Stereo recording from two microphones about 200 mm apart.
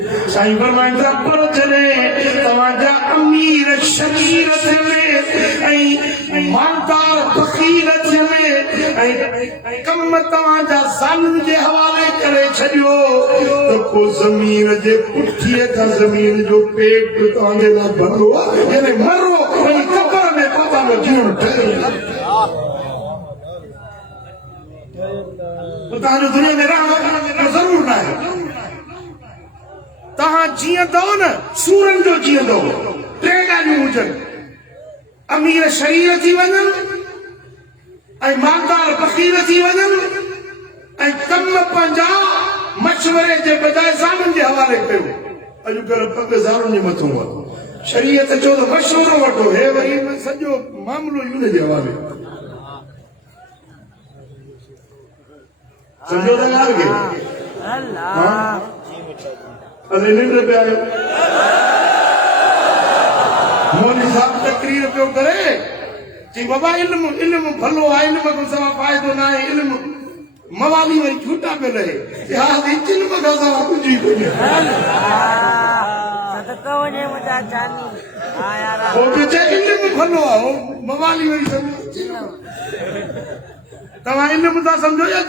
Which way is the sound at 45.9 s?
50° right (ahead or behind).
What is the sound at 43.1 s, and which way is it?
A man's voice, 50° right (ahead or behind).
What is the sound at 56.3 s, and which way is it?
A man's voice, 50° right (ahead or behind).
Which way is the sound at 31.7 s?
50° right (ahead or behind).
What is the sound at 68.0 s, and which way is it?
A man's voice, 50° right (ahead or behind).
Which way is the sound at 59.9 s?
50° right (ahead or behind).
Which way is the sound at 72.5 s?
50° right (ahead or behind).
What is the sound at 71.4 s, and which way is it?
A man's voice, centre (ahead or behind).